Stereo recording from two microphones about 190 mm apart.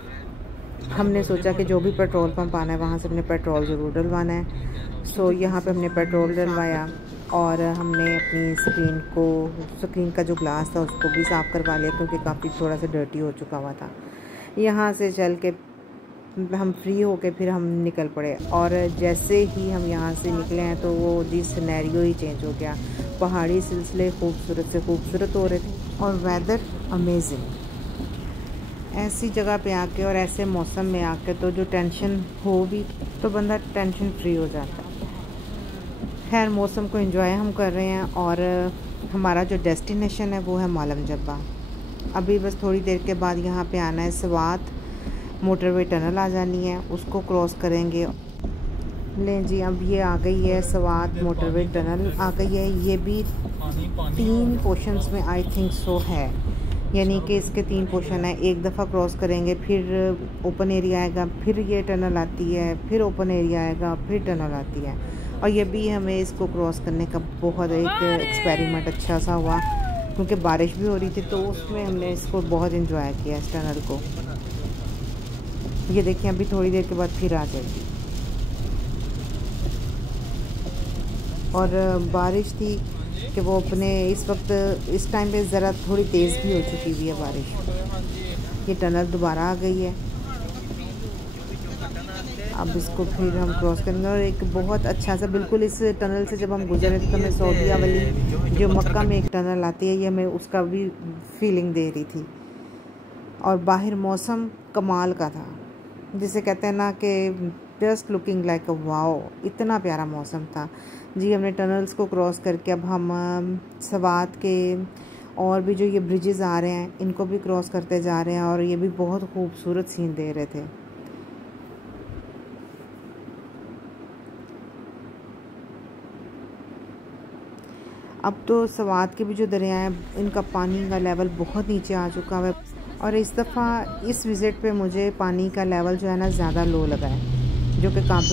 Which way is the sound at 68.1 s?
10° right (ahead or behind).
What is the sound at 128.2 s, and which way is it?
Speech, 10° left (ahead or behind).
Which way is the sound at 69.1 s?
10° left (ahead or behind).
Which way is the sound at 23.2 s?
5° left (ahead or behind).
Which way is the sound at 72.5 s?
5° left (ahead or behind).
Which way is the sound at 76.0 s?
10° left (ahead or behind).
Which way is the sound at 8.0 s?
10° left (ahead or behind).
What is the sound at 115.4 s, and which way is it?
Speech, 10° left (ahead or behind).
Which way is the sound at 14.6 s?
10° left (ahead or behind).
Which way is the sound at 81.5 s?
15° left (ahead or behind).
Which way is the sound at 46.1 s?
10° left (ahead or behind).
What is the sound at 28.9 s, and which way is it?
A woman's voice, 15° left (ahead or behind).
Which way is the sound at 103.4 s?
15° left (ahead or behind).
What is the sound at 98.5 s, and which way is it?
Speech, 10° left (ahead or behind).